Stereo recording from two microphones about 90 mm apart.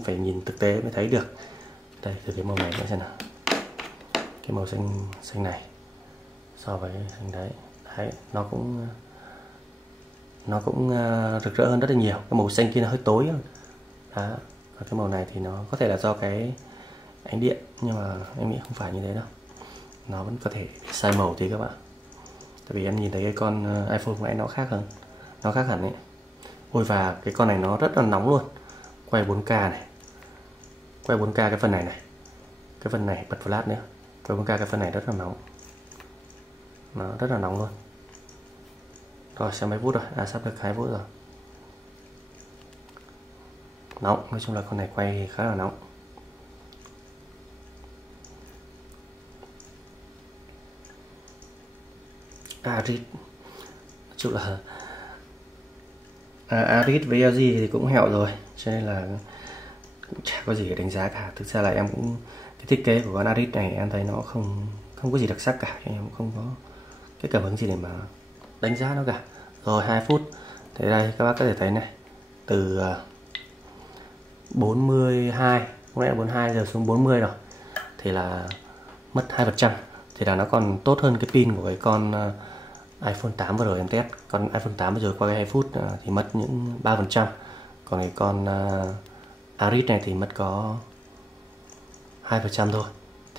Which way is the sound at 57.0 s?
40° right (ahead or behind).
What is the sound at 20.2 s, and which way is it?
Speech, 45° right (ahead or behind).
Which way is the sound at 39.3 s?
40° right (ahead or behind).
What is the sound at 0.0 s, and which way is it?
Speech, 50° right (ahead or behind).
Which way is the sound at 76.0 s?
25° right (ahead or behind).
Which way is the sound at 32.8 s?
35° right (ahead or behind).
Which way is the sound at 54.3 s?
45° right (ahead or behind).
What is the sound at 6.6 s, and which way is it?
Speech, 30° right (ahead or behind).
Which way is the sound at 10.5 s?
45° right (ahead or behind).